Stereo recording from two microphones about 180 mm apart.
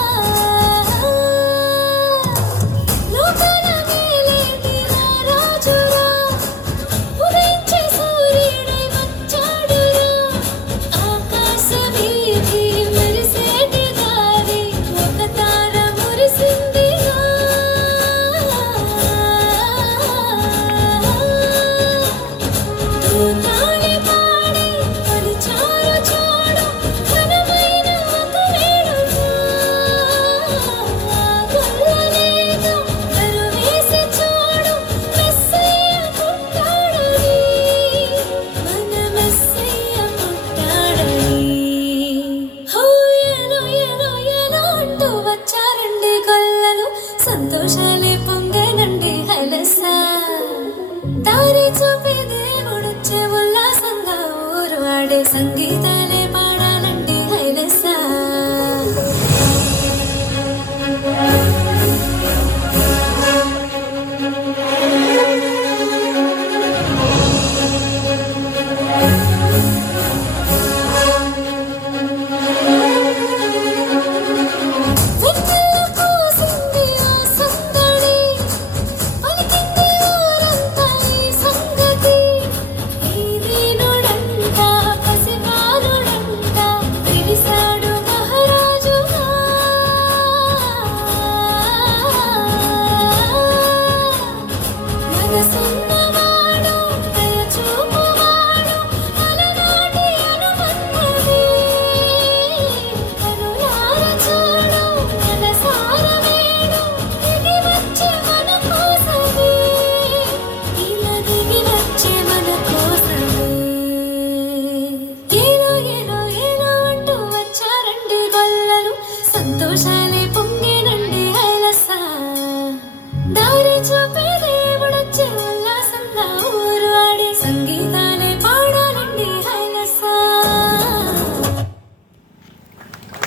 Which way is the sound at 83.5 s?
10° left (ahead or behind).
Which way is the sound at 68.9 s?
15° left (ahead or behind).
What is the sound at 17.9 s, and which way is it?
Music, 65° left (ahead or behind).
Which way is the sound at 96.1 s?
10° left (ahead or behind).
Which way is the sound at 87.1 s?
10° left (ahead or behind).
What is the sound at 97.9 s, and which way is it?
Music, 10° left (ahead or behind).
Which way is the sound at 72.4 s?
15° left (ahead or behind).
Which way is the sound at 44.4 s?
20° left (ahead or behind).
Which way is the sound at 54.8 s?
15° left (ahead or behind).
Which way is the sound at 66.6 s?
15° left (ahead or behind).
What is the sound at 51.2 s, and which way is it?
Music, 15° left (ahead or behind).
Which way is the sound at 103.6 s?
10° left (ahead or behind).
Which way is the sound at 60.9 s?
15° left (ahead or behind).